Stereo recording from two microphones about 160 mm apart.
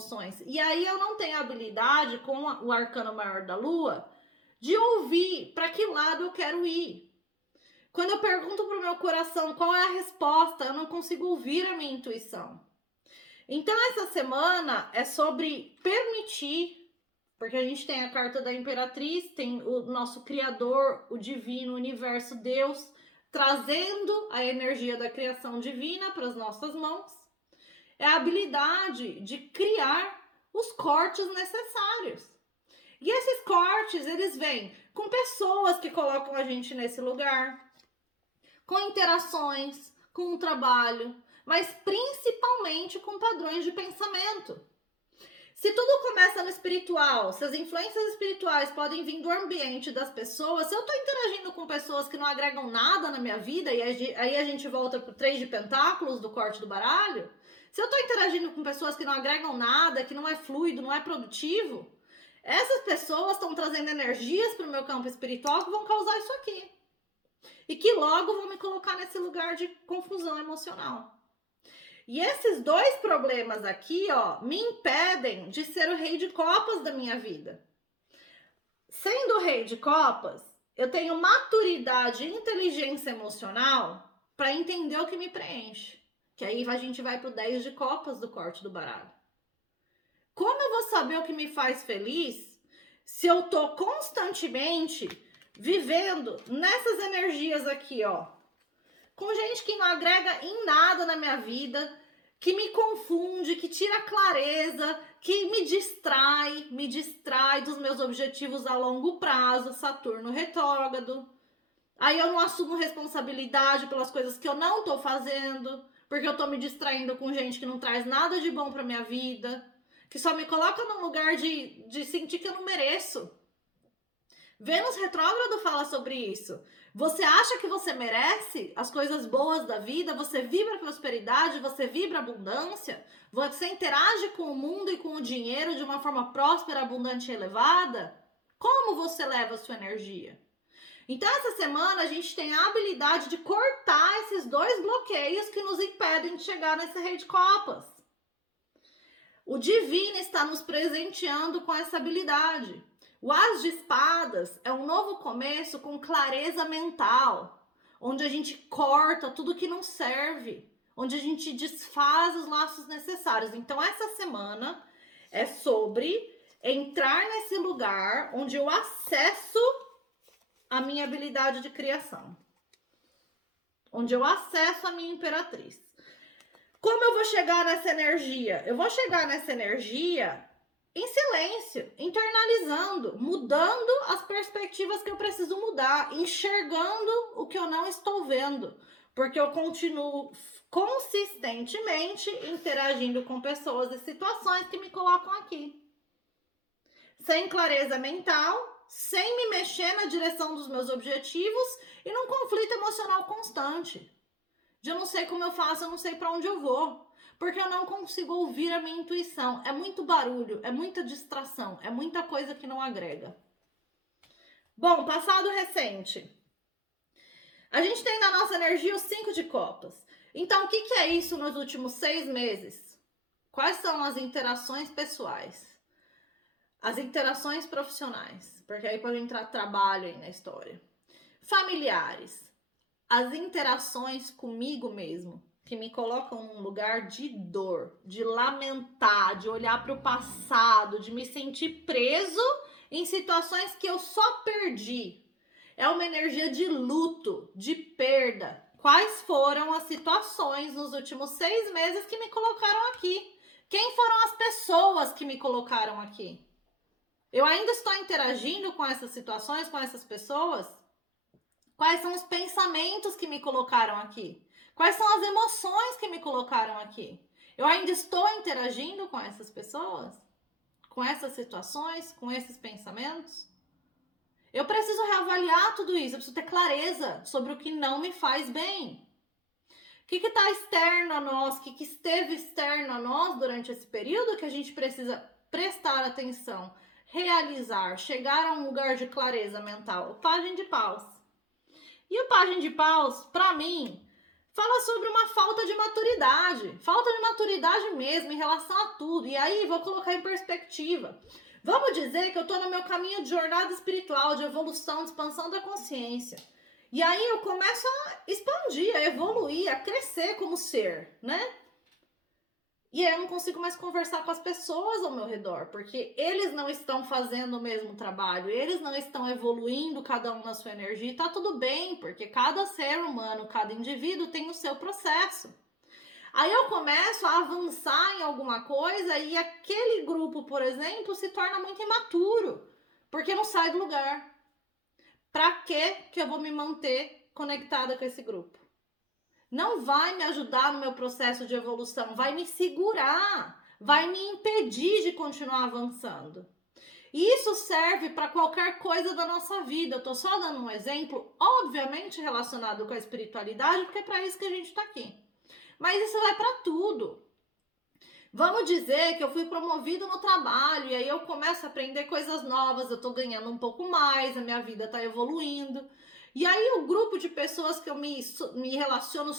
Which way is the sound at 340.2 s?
45° left (ahead or behind).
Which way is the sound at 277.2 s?
45° left (ahead or behind).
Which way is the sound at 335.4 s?
15° left (ahead or behind).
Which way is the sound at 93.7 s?
15° left (ahead or behind).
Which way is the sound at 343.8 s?
15° left (ahead or behind).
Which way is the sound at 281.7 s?
15° left (ahead or behind).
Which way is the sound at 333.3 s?
40° left (ahead or behind).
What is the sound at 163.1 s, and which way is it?
A woman's voice, 15° left (ahead or behind).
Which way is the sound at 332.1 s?
15° left (ahead or behind).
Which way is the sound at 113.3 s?
45° left (ahead or behind).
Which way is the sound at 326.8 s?
45° left (ahead or behind).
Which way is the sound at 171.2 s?
15° left (ahead or behind).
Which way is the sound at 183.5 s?
40° left (ahead or behind).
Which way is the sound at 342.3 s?
15° left (ahead or behind).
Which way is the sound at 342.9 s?
40° left (ahead or behind).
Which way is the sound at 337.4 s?
15° left (ahead or behind).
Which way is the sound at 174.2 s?
35° left (ahead or behind).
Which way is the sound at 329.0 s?
15° left (ahead or behind).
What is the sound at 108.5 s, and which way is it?
Speech, 45° left (ahead or behind).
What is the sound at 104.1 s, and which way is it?
Speech, 45° left (ahead or behind).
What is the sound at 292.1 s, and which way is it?
A woman's voice, 40° left (ahead or behind).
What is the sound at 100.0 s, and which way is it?
A woman's voice, 15° left (ahead or behind).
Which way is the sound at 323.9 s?
45° left (ahead or behind).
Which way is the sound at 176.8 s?
15° left (ahead or behind).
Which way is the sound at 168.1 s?
15° left (ahead or behind).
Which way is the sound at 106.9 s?
15° left (ahead or behind).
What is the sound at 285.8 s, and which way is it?
A woman's voice, 45° left (ahead or behind).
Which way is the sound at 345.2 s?
40° left (ahead or behind).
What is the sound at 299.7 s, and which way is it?
A woman's voice, 45° left (ahead or behind).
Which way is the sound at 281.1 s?
40° left (ahead or behind).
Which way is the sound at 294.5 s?
40° left (ahead or behind).